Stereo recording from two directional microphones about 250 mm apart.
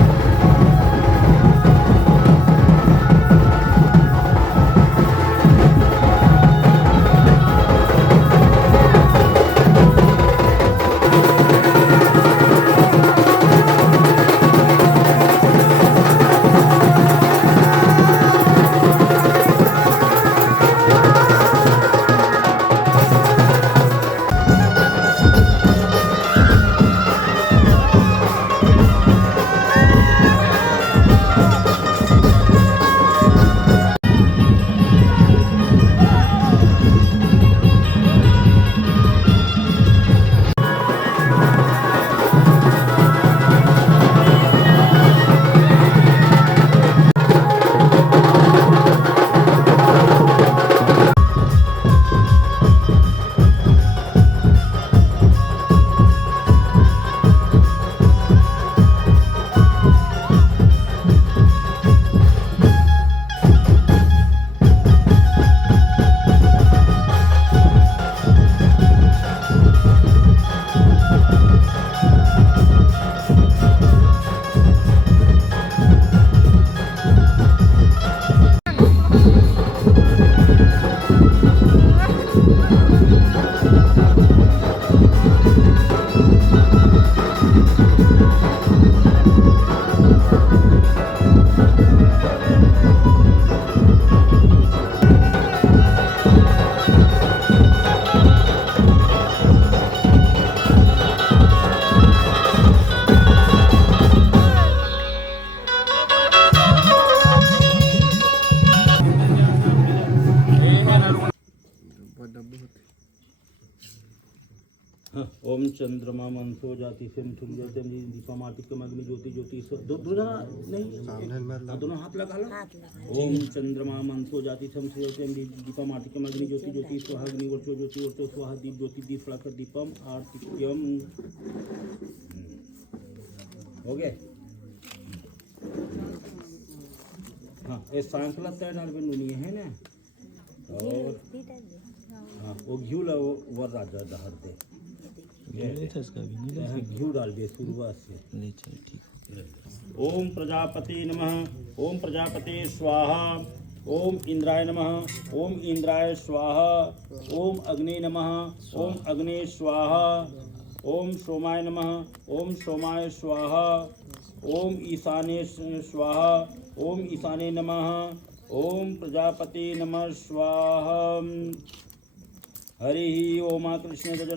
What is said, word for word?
ओम चंद्रमा मंथो जाति से ठुंजते दीपमातिकम अग्नि ज्योति ज्योति दोनों नहीं दोनों हाथ लगा लो। ओम चंद्रमा मंथो जाति से दीपमातिकम अग्नि ज्योति ज्योति स्वाहा अग्नि वर्चो ज्योति वर्चो स्वाहा दीप ज्योति दीप फलाक दीपम आर्तिक्यम हो गए। हाँ ये सांखला तय डाल पे नुनी है ना और हाँ वो घी ला वो वर राजा दहर दे घी डाल दिए शुरुआत से। ओम प्रजापति नमः ओम प्रजापति स्वाहा ओम इंद्राय नमः ओम इंद्राय स्वाहा ओम अग्नि नमः ओम अग्नि स्वाहा ओम सोमाय नमः ओम सोमाय स्वाहा ओम ईशाने स्वाहा ओम ईशाने नमः ओम प्रजापति नमः स्वाहा। हरि ओम कृष्ण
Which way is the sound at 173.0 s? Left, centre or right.
Centre.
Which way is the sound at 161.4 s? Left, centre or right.
Centre.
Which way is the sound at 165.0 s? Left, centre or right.
Centre.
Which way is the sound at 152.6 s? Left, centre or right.
Left.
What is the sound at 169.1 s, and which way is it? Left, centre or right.
Mantra, centre.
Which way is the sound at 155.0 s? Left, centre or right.
Centre.